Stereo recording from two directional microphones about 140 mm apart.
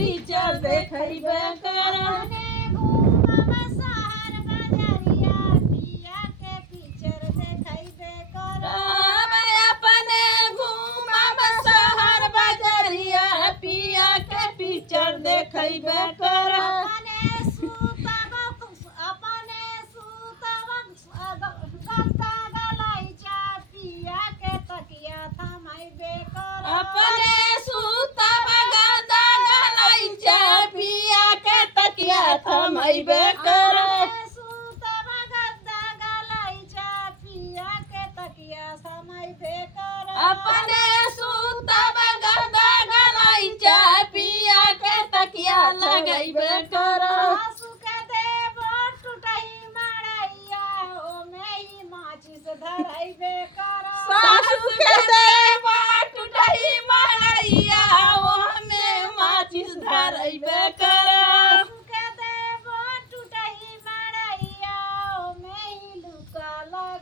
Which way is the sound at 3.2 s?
20° left (ahead or behind).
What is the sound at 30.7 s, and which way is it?
Child singing, 30° left (ahead or behind).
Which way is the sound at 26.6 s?
35° left (ahead or behind).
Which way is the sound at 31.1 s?
15° left (ahead or behind).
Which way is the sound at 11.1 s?
30° left (ahead or behind).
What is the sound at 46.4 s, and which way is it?
Child singing, 25° left (ahead or behind).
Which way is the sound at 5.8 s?
20° left (ahead or behind).